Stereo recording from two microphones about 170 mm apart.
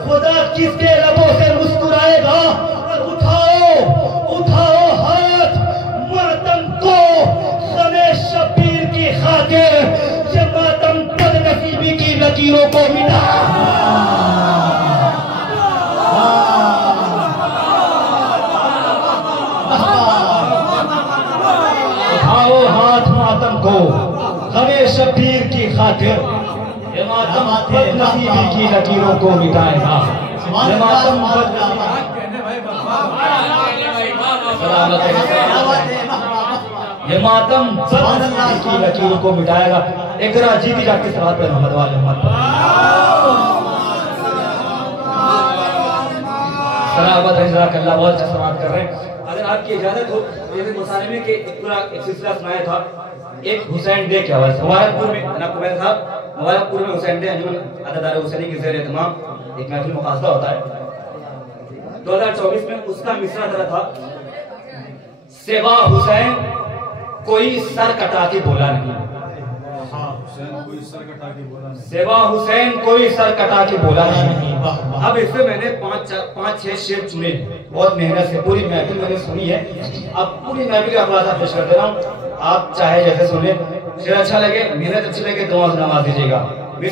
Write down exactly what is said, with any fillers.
खुदा किसके लबों से मुस्कुराएगा? उठाओ उठाओ हाथ मातम को, सने शबीर की खातिर से मातम बदनसीबी की लकीरों को मिटा। उठाओ हाथ मातम को, सने शबीर की खातिर मातम बदनसीबी की लकीरों को मिटाएगा। मातम ये मातम बदनसीबी की लकीरों को मिटाएगा। इकरा जीती जाती सलात पे मोहम्मद वाले मोहम्मद सलावत है। जज़ाकल्लाह, बहुत अच्छा समाप्त कर रहे हैं। अगर आपकी इजाजत हो तो ये मुसालिमे के पूरा एक सिलसिला सुनाया था, एक हुसैन डे के हवाले से। मुबारकपुर में अनाकुबैल साहब मुबारकपुर में हुसैन डे अंजुमन अदादार हुसैनी के ज़ेर एहतमाम एक महफिल मुकासदा होता है। दो हज़ार चौबीस में उसका मिसरा तरह था, सेवा हुसैन कोई सर कटा के बोला नहीं। सेवा हुसैन कोई सर कटा के बोला नहीं। अब इससे मैंने पांच पांच छह शेर चुने, बहुत मेहनत से पूरी महफिल मैंने सुनी है। अब पूरी महफिल का खुलासा पेश कर दे रहा हूँ, आप चाहे जैसे सुने। शेर अच्छा लगे, मेहनत अच्छी लगे तो नमाज दीजिएगा।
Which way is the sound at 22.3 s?
25° right (ahead or behind).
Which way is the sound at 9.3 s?
25° right (ahead or behind).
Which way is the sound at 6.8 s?
25° right (ahead or behind).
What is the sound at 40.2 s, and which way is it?
A man's voice, 25° right (ahead or behind).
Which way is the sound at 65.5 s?
25° right (ahead or behind).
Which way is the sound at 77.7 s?
25° right (ahead or behind).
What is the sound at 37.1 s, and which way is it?
A man's voice, 25° right (ahead or behind).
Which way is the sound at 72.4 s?
25° right (ahead or behind).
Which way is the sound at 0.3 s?
25° right (ahead or behind).